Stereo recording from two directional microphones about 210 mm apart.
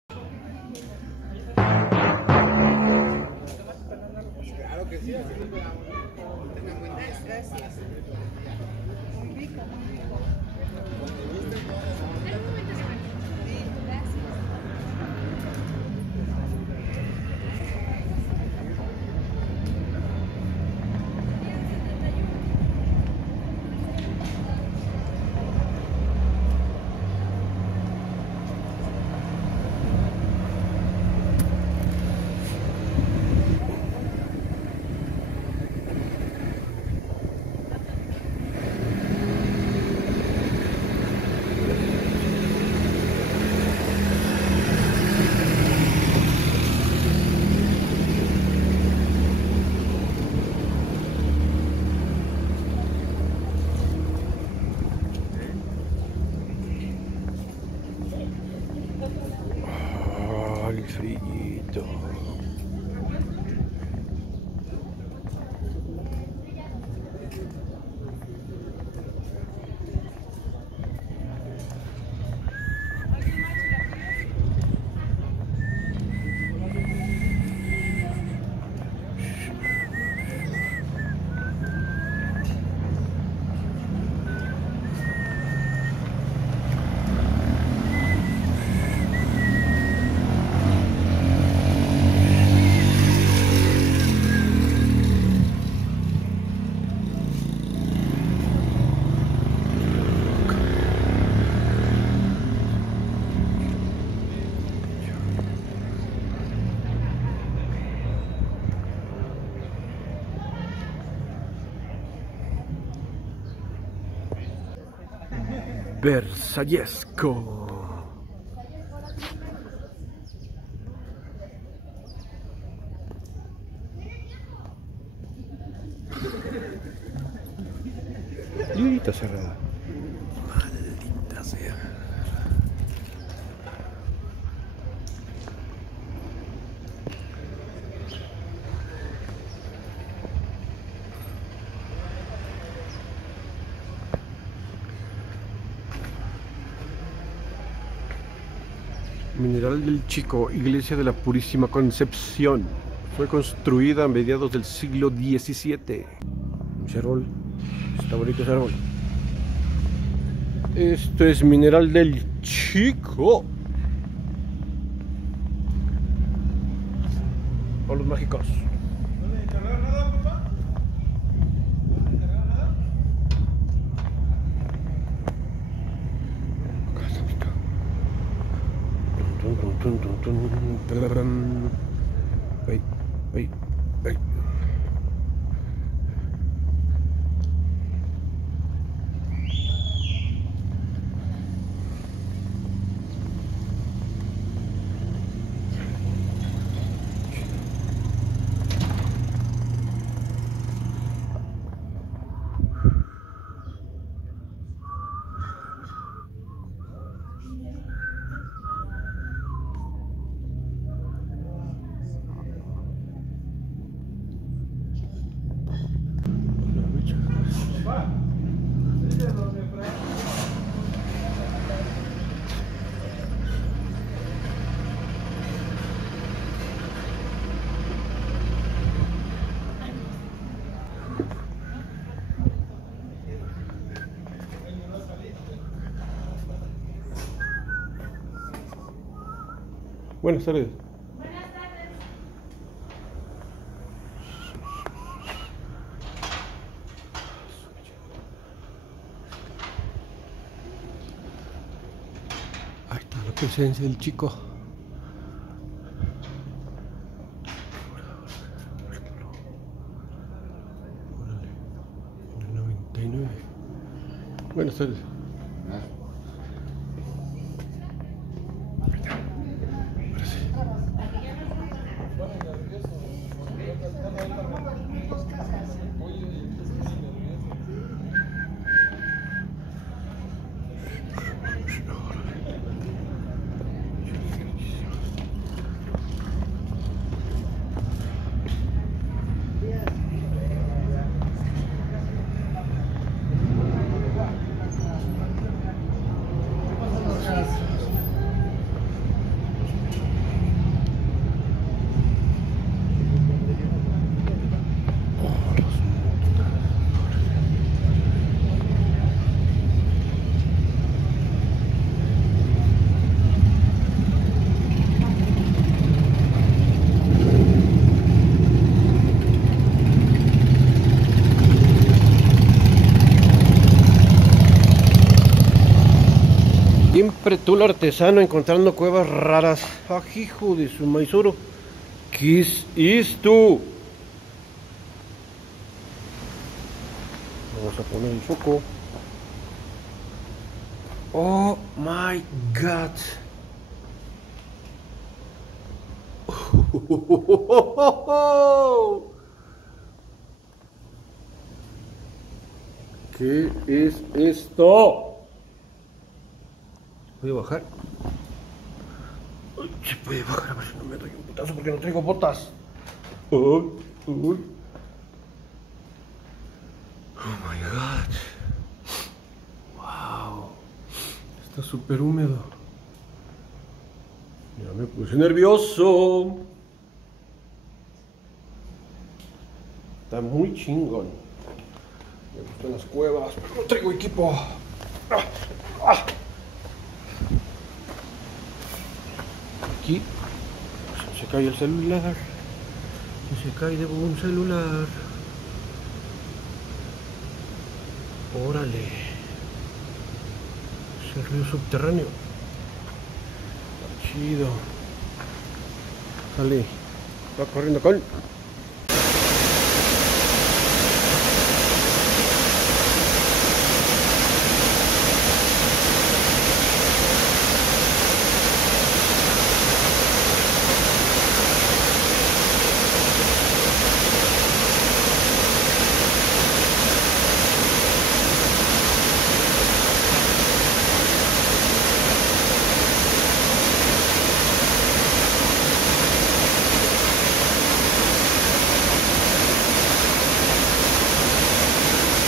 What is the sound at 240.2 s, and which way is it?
Speech, centre (ahead or behind).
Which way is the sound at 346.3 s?
Centre (ahead or behind).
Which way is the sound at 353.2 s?
20° right (ahead or behind).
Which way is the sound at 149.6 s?
Centre (ahead or behind).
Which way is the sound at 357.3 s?
Centre (ahead or behind).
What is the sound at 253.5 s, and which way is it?
Speech, 15° right (ahead or behind).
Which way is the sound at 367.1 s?
5° left (ahead or behind).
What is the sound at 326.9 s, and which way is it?
Speech, centre (ahead or behind).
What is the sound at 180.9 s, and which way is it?
Speech, 5° right (ahead or behind).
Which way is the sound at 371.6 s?
5° left (ahead or behind).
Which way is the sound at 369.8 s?
5° left (ahead or behind).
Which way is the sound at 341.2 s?
5° left (ahead or behind).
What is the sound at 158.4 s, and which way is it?
Speech, 10° right (ahead or behind).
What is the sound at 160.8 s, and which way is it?
Speech, 20° right (ahead or behind).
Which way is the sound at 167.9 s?
5° left (ahead or behind).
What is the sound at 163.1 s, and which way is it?
Speech, centre (ahead or behind).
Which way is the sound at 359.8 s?
10° left (ahead or behind).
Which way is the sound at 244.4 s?
5° right (ahead or behind).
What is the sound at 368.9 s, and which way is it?
Snort, 5° left (ahead or behind).